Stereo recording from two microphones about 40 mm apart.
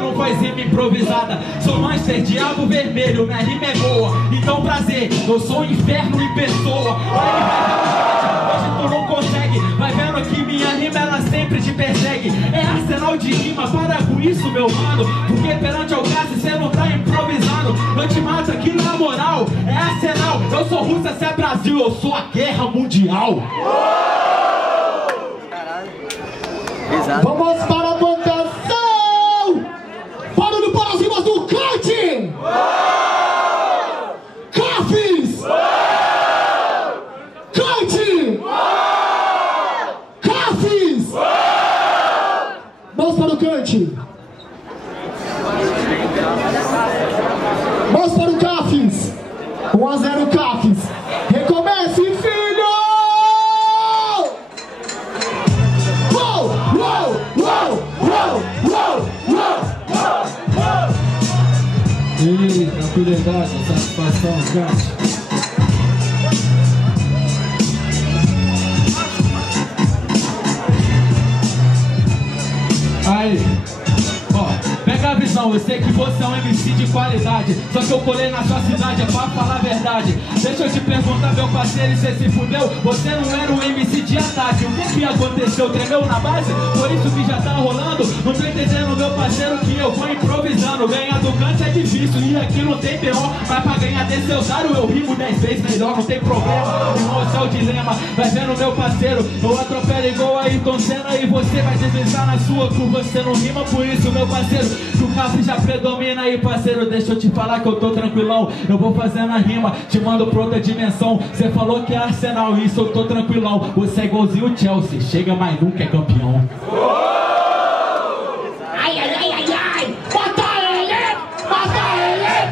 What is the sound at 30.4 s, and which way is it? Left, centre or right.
Music, centre.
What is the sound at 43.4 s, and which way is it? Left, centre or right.
A man's voice, left.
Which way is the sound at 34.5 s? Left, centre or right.
Centre.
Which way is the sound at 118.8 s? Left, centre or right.
Centre.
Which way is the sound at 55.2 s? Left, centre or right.
Centre.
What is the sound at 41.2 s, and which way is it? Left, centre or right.
Crowd, centre.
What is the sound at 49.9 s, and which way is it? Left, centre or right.
A man's voice, centre.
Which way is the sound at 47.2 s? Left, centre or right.
Centre.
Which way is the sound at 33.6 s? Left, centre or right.
Centre.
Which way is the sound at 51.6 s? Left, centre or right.
Centre.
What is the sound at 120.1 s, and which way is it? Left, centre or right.
Music, centre.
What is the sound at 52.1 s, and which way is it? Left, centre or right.
Music, centre.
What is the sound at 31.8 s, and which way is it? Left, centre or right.
Crowd, centre.